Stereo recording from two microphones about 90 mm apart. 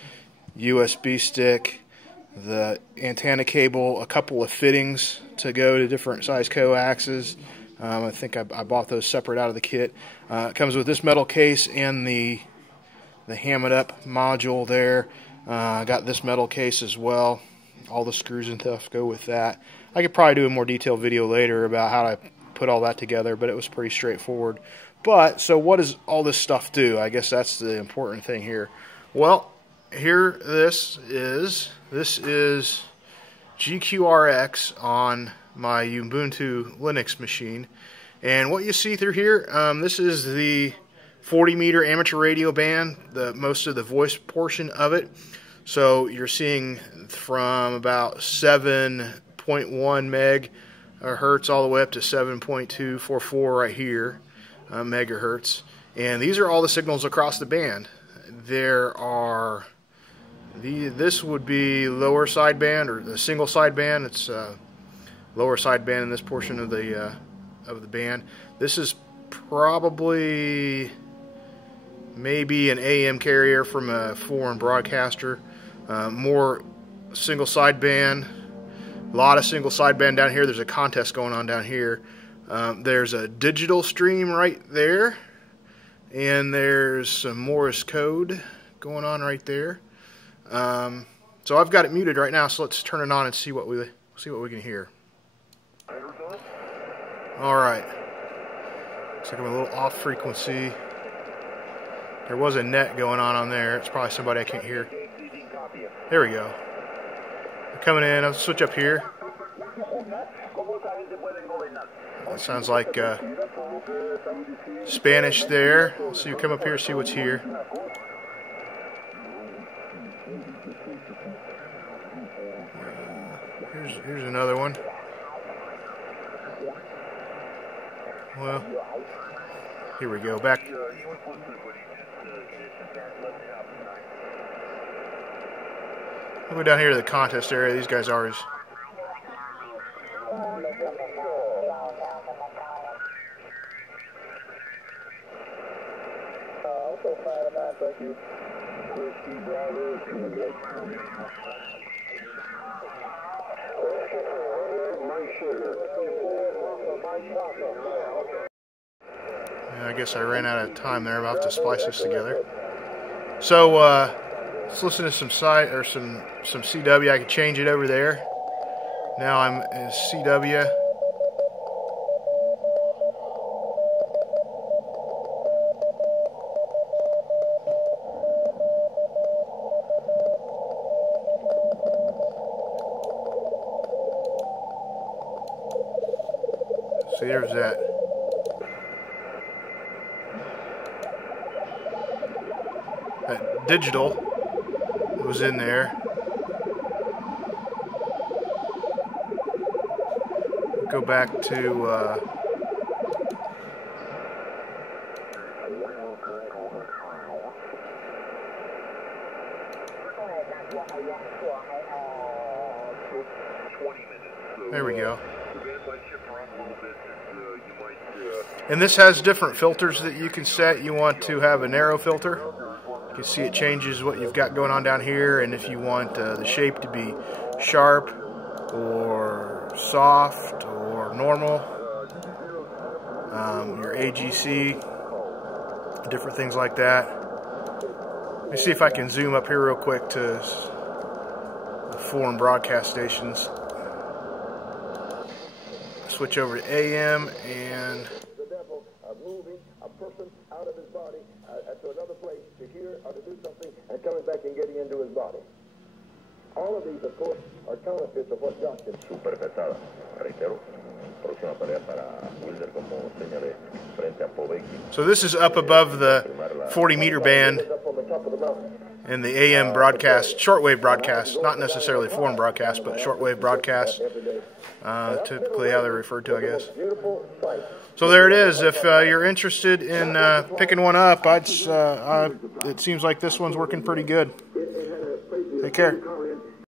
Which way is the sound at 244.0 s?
30° right (ahead or behind).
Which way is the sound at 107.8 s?
15° left (ahead or behind).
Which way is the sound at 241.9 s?
25° left (ahead or behind).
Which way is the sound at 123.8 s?
20° left (ahead or behind).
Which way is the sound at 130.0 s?
15° left (ahead or behind).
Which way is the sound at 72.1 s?
10° left (ahead or behind).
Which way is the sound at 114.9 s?
15° left (ahead or behind).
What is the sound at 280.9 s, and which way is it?
A man's voice, 30° left (ahead or behind).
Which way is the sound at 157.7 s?
Centre (ahead or behind).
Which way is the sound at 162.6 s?
25° left (ahead or behind).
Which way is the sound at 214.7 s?
20° left (ahead or behind).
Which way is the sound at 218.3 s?
20° left (ahead or behind).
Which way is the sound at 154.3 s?
Centre (ahead or behind).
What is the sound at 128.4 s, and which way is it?
Speech, 15° left (ahead or behind).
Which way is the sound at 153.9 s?
15° left (ahead or behind).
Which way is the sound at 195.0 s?
10° left (ahead or behind).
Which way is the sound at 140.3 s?
10° right (ahead or behind).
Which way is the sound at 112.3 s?
15° left (ahead or behind).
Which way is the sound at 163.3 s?
10° left (ahead or behind).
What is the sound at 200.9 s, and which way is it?
Speech, 20° left (ahead or behind).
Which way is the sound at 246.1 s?
25° left (ahead or behind).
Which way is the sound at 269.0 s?
15° left (ahead or behind).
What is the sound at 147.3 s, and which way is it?
Speech, 10° right (ahead or behind).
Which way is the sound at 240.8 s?
30° right (ahead or behind).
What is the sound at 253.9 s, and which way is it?
A man's voice, 5° right (ahead or behind).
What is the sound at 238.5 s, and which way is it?
Speech, 25° left (ahead or behind).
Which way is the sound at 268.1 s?
5° right (ahead or behind).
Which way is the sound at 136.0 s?
10° left (ahead or behind).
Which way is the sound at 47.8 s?
10° left (ahead or behind).